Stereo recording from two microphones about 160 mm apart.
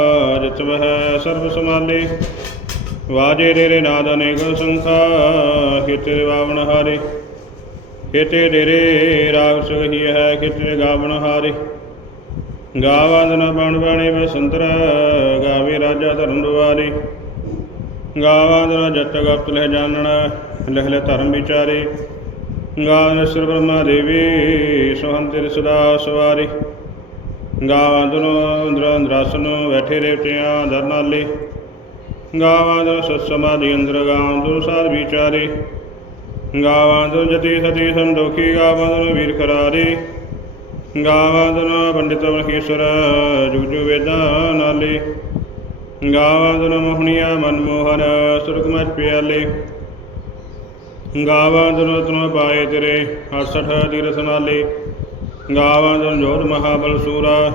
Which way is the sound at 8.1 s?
45° left (ahead or behind).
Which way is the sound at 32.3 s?
45° left (ahead or behind).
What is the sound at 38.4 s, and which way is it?
Mantra, 45° left (ahead or behind).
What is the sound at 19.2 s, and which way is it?
Mantra, 40° left (ahead or behind).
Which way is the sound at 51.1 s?
40° left (ahead or behind).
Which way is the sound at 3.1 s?
45° left (ahead or behind).